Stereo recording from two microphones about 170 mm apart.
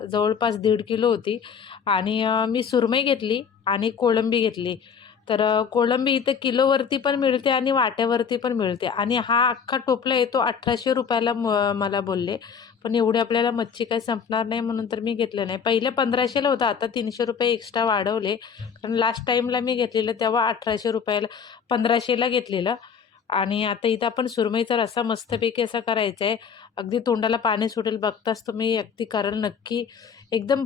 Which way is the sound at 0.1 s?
25° left (ahead or behind).